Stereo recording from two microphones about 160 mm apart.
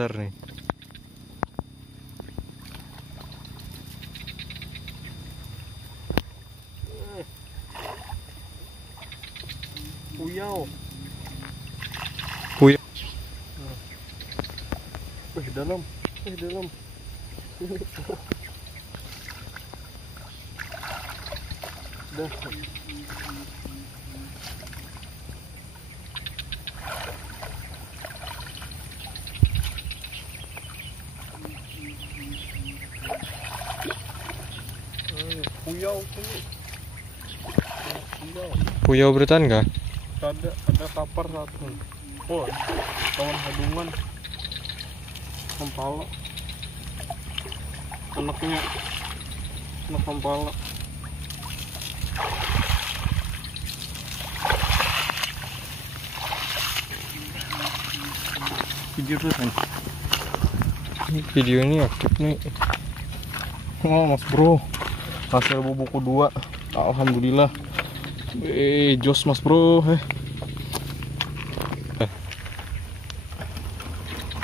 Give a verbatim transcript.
nih. Puyau. Puyau. Wih, dalam. Eh, dalam. Dah. Puyau sini. Puyau. Puyau bertahan kah? Ada, ada kapar satu. Oh, kawan hadungan. Kempala. Anaknya anak kempala. Video terus nih. Ini video ini aktif nih. Oh, mas bro. Hasil buku dua, alhamdulillah. Eh, jos mas bro. Eh.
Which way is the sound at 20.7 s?
Centre (ahead or behind).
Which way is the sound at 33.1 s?
10° left (ahead or behind).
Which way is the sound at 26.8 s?
10° left (ahead or behind).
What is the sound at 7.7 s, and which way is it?
Wild animals, 5° right (ahead or behind).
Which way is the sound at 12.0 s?
5° right (ahead or behind).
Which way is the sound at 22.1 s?
5° right (ahead or behind).